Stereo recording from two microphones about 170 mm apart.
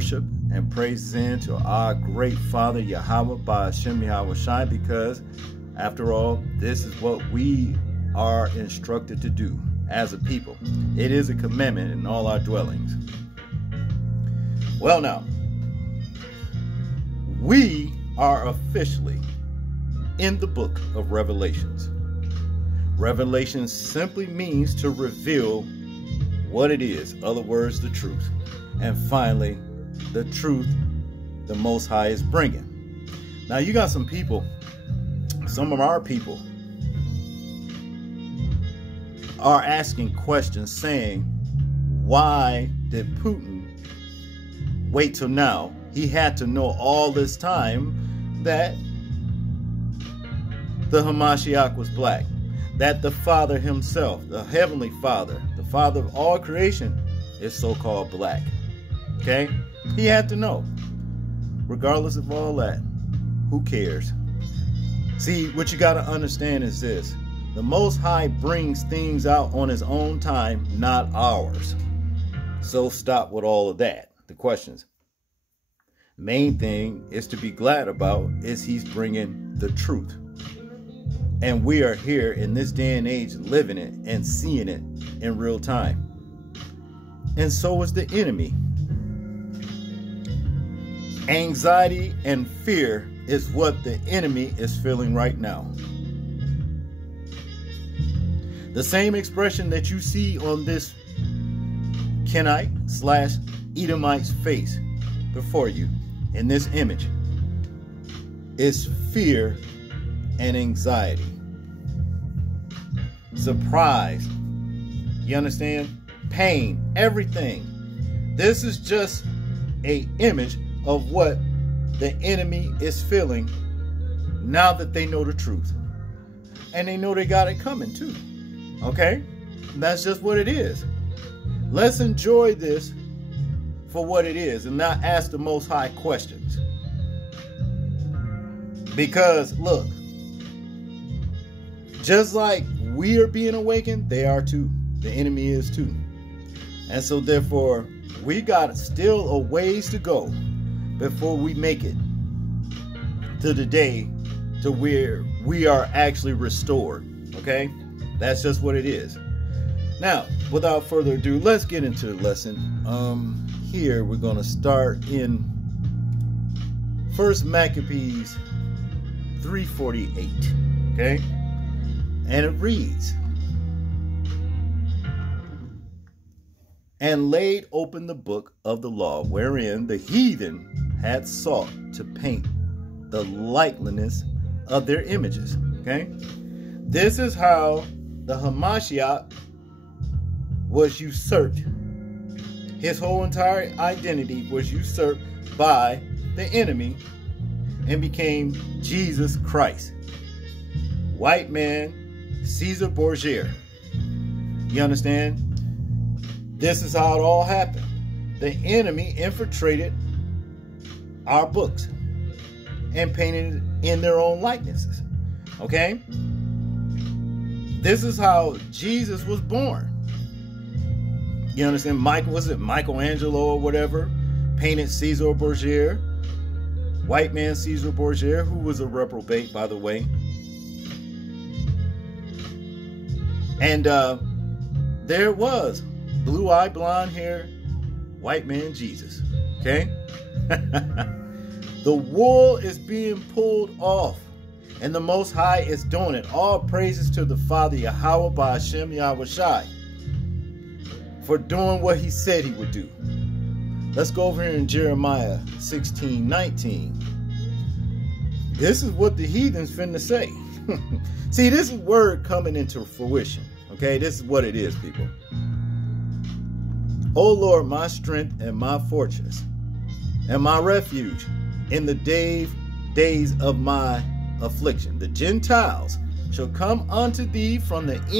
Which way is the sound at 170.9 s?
10° right (ahead or behind).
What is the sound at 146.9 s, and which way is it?
Speech, 25° right (ahead or behind).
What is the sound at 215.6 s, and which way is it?
Speech, 5° right (ahead or behind).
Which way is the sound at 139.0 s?
15° right (ahead or behind).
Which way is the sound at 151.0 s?
10° right (ahead or behind).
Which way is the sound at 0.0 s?
10° right (ahead or behind).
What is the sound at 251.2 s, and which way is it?
Speech, 10° right (ahead or behind).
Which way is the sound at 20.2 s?
10° right (ahead or behind).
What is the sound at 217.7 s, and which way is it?
Speech, 10° right (ahead or behind).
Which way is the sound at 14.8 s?
10° right (ahead or behind).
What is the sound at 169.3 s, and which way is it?
Speech, 15° left (ahead or behind).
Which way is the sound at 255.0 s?
25° right (ahead or behind).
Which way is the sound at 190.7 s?
5° right (ahead or behind).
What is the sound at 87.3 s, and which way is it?
Speech, 15° right (ahead or behind).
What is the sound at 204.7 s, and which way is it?
Speech, 10° right (ahead or behind).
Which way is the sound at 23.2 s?
5° right (ahead or behind).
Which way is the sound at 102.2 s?
15° right (ahead or behind).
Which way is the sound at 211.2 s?
30° right (ahead or behind).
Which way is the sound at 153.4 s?
25° right (ahead or behind).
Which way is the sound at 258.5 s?
25° right (ahead or behind).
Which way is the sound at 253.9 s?
20° right (ahead or behind).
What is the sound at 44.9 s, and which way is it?
Speech, 15° right (ahead or behind).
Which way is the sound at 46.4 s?
20° right (ahead or behind).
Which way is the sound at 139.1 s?
10° right (ahead or behind).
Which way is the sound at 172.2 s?
25° right (ahead or behind).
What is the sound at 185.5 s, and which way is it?
Music, 10° right (ahead or behind).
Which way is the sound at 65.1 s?
15° right (ahead or behind).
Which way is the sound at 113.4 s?
10° right (ahead or behind).